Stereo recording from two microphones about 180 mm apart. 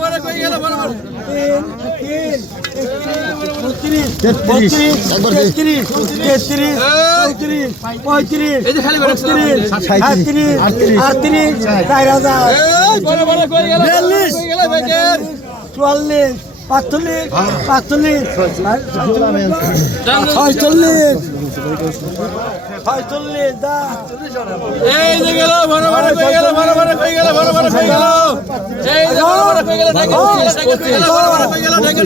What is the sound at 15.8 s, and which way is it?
A man's voice, 5° right (ahead or behind).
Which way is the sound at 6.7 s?
20° left (ahead or behind).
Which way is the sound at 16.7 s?
5° right (ahead or behind).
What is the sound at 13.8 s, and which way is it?
A man's voice, 55° left (ahead or behind).